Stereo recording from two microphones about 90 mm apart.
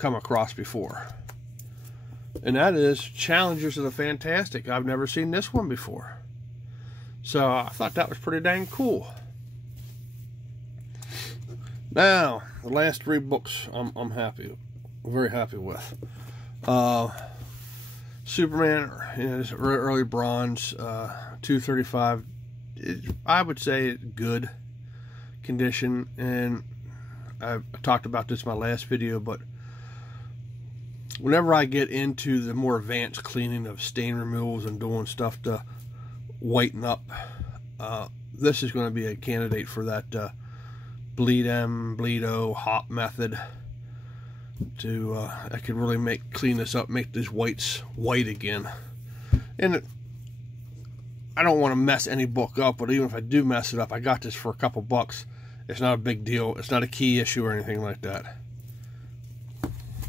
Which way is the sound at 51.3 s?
10° left (ahead or behind).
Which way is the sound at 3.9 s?
15° left (ahead or behind).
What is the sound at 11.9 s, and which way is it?
Speech, 5° right (ahead or behind).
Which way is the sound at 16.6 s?
5° right (ahead or behind).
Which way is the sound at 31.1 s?
25° left (ahead or behind).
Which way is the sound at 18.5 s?
30° left (ahead or behind).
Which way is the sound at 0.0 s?
10° left (ahead or behind).